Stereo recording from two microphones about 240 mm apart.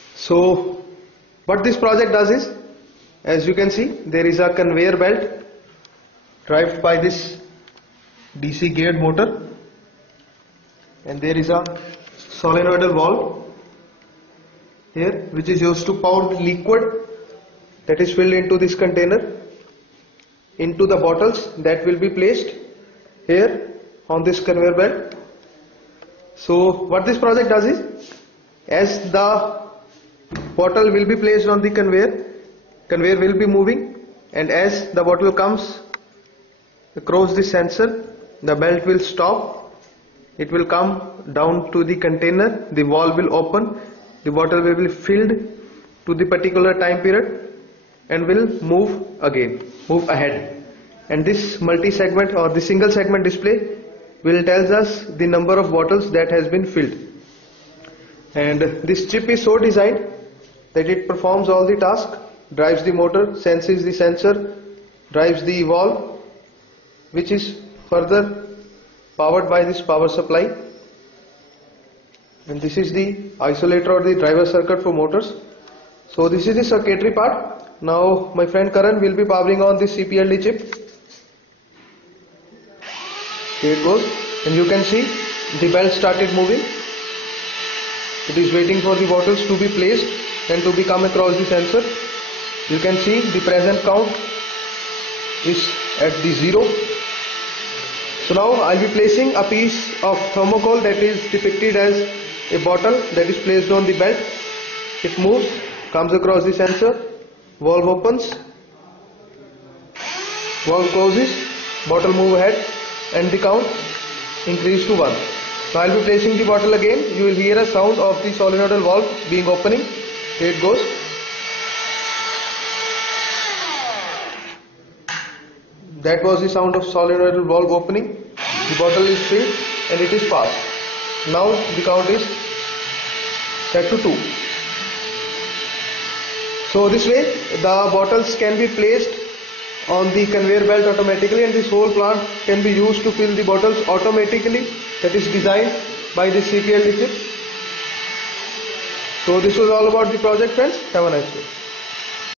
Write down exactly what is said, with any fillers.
So what this project does is, as you can see, there is a conveyor belt driven by this D C geared motor, and there is a solenoidal valve here which is used to pour the liquid that is filled into this container into the bottles that will be placed here on this conveyor belt. So what this project does is, as the bottle will be placed on the conveyor, conveyor will be moving, and as the bottle comes across the sensor, the belt will stop, it will come down to the container, the valve will open, the bottle will be filled to the particular time period and will move again, move ahead. And this multi-segment or the single segment display will tells us the number of bottles that has been filled. And this chip is so designed that it performs all the tasks, drives the motor, senses the sensor, drives the valve, which is further powered by this power supply. And this is the isolator or the driver circuit for motors. So this is the circuitry part. Now my friend Karan will be powering on this C P L D chip. Here it goes, and you can see the belt started moving. It is waiting for the bottles to be placed and to be come across the sensor. You can see the present count is at the zero. So now I will be placing a piece of thermocol that is depicted as a bottle that is placed on the belt. It moves, comes across the sensor, valve opens, valve closes, bottle move ahead, and the count increase to one. Now I will be placing the bottle again. You will hear a sound of the solenoidal valve being opening. Here it goes. That was the sound of solenoidal valve opening. The bottle is filled and it is passed. Now the count is set to two. So this way the bottles can be placed on the conveyor belt automatically, and this whole plant can be used to fill the bottles automatically, that is designed by the C P L D chip. So this was all about the project, friends. Have a nice day.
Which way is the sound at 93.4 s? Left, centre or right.
Centre.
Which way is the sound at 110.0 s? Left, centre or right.
Centre.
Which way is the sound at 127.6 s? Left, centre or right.
Left.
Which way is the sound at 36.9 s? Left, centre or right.
Centre.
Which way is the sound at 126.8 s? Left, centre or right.
Left.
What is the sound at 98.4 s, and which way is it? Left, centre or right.
A man's voice, centre.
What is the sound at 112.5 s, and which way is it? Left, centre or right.
Speech, centre.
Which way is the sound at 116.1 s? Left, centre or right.
Centre.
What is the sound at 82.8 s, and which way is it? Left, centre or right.
Drill, centre.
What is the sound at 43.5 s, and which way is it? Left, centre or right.
A man's voice, centre.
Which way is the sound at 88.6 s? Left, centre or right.
Centre.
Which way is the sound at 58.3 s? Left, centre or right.
Centre.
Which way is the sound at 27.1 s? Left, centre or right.
Centre.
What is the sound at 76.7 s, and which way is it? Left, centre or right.
A man's voice, centre.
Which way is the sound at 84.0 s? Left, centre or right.
Centre.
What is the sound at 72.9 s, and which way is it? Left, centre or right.
A man's voice, centre.